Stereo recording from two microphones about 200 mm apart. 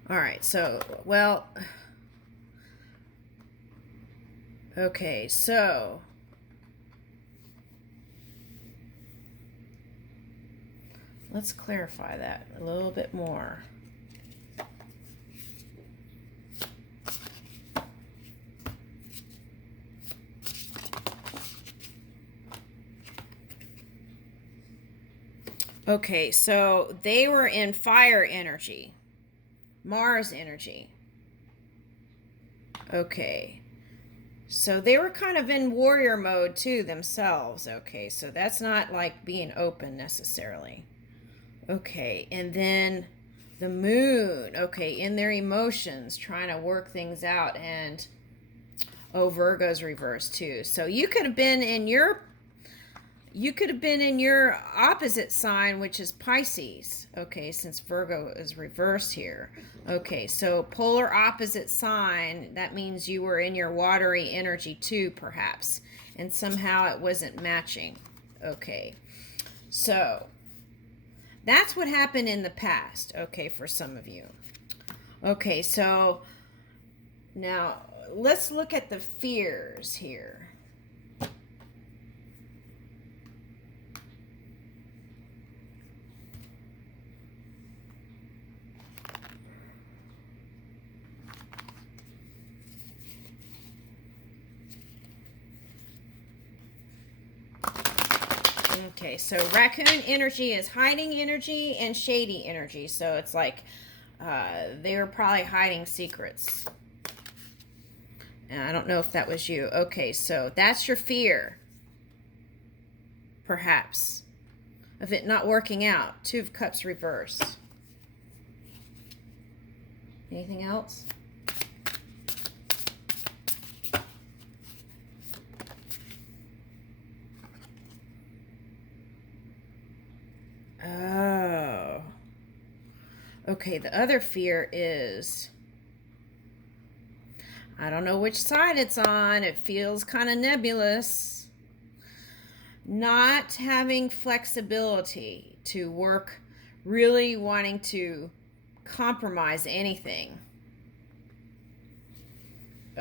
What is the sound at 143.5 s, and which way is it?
Speech, 50° left (ahead or behind).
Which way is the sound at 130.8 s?
55° left (ahead or behind).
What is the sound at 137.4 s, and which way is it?
Speech, 55° left (ahead or behind).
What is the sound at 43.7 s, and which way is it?
Speech, 55° left (ahead or behind).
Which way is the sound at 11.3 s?
55° left (ahead or behind).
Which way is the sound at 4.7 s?
50° left (ahead or behind).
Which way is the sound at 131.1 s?
50° left (ahead or behind).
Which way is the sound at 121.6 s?
25° left (ahead or behind).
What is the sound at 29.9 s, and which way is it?
A woman's voice, 55° left (ahead or behind).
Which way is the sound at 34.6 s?
55° left (ahead or behind).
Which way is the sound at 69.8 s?
55° left (ahead or behind).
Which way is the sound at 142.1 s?
55° left (ahead or behind).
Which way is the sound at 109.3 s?
50° left (ahead or behind).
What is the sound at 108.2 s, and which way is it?
Speech, 50° left (ahead or behind).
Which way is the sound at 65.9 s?
55° left (ahead or behind).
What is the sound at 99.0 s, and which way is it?
Speech, 50° left (ahead or behind).